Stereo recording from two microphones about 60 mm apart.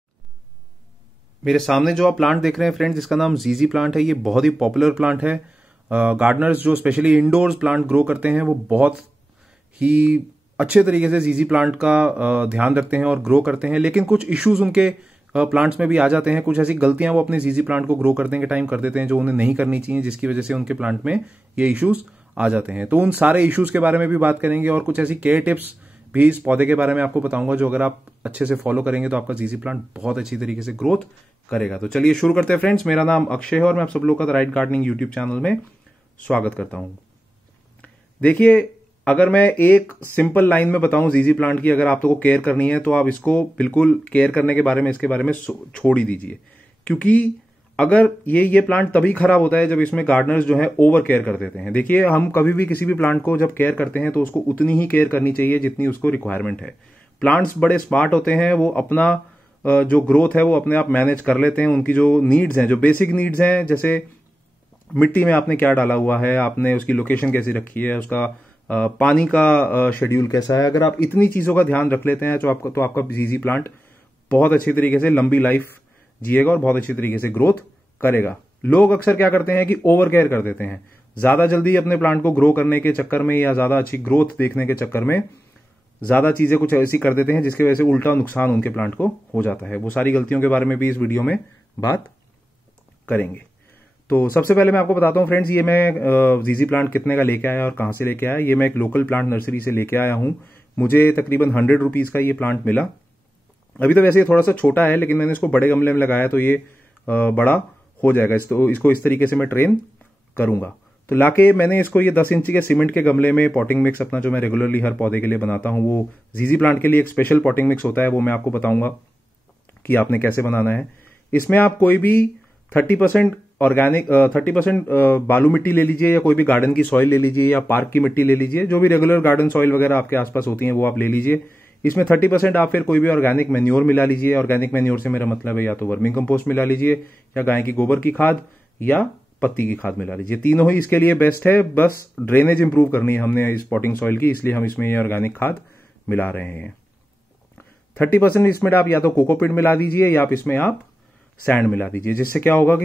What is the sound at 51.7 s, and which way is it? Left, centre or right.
Speech, left.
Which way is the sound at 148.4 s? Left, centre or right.
Left.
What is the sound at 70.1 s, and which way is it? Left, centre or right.
Speech, left.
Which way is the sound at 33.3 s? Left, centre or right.
Centre.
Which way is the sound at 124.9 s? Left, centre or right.
Left.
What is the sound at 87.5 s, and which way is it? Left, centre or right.
A man's voice, left.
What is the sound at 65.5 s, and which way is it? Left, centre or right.
Speech, left.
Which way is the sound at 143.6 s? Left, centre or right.
Left.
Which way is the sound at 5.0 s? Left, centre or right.
Centre.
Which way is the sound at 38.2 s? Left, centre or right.
Left.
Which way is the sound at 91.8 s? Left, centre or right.
Left.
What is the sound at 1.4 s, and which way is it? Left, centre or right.
Speech, centre.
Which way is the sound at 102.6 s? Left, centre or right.
Left.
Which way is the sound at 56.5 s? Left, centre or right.
Centre.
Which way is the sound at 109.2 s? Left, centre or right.
Left.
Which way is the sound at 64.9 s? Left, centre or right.
Left.